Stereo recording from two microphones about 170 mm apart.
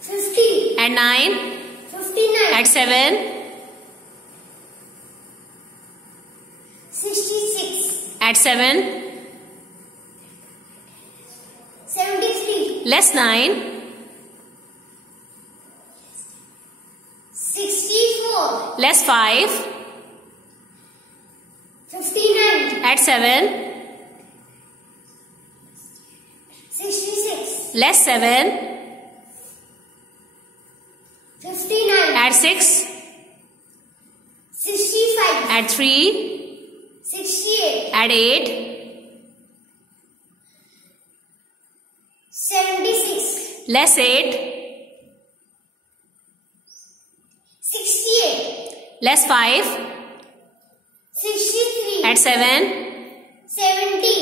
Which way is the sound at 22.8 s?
Centre (ahead or behind).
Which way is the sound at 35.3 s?
Centre (ahead or behind).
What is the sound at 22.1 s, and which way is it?
A child's voice, 10° left (ahead or behind).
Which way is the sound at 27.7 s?
5° right (ahead or behind).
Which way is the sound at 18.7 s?
Centre (ahead or behind).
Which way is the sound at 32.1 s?
Centre (ahead or behind).